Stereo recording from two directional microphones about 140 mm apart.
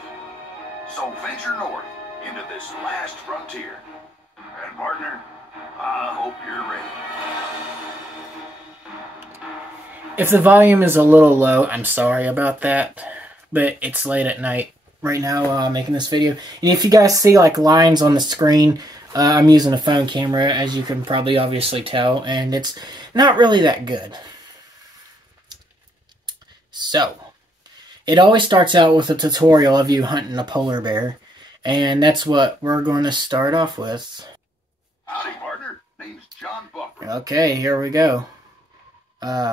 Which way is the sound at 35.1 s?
5° left (ahead or behind).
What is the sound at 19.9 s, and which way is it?
Speech, 35° right (ahead or behind).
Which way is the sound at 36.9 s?
25° right (ahead or behind).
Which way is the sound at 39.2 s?
30° right (ahead or behind).